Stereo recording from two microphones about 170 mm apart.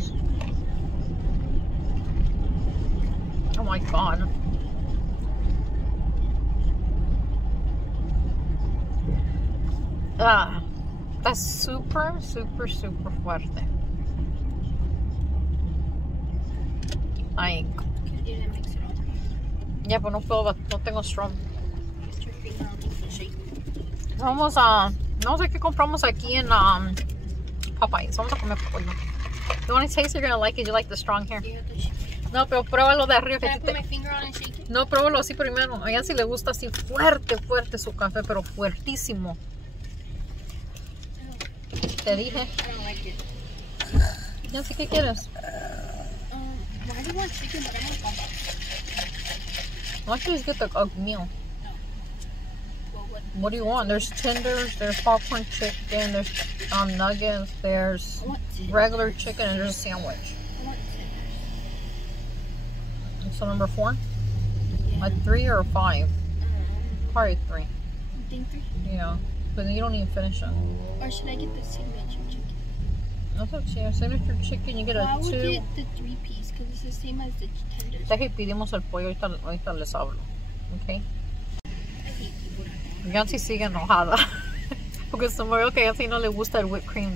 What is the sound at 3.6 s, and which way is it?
Speech, 5° right (ahead or behind).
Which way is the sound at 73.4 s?
20° right (ahead or behind).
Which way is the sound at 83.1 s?
5° right (ahead or behind).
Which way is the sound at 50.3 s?
20° right (ahead or behind).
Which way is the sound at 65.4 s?
20° right (ahead or behind).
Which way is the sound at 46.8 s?
60° left (ahead or behind).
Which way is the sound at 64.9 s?
15° right (ahead or behind).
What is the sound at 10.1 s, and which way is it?
Speech, 10° right (ahead or behind).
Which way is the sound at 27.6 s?
20° right (ahead or behind).